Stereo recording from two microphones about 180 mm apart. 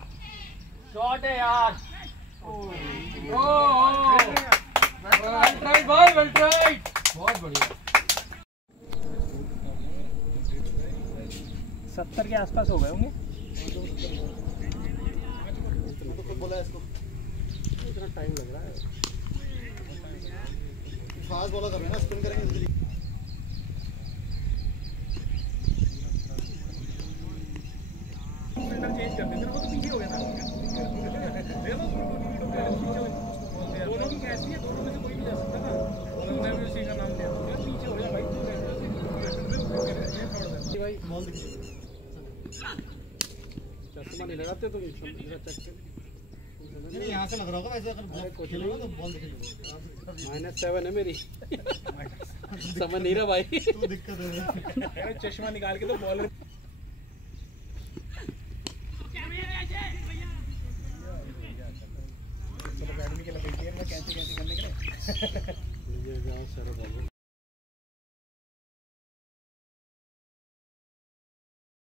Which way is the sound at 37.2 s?
25° left (ahead or behind).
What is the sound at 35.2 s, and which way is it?
Vehicle, 30° left (ahead or behind).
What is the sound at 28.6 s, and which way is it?
Vehicle, 55° left (ahead or behind).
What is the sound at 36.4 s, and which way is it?
Vehicle, 80° left.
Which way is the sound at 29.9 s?
45° left (ahead or behind).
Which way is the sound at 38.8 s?
20° left (ahead or behind).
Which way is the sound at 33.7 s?
70° left (ahead or behind).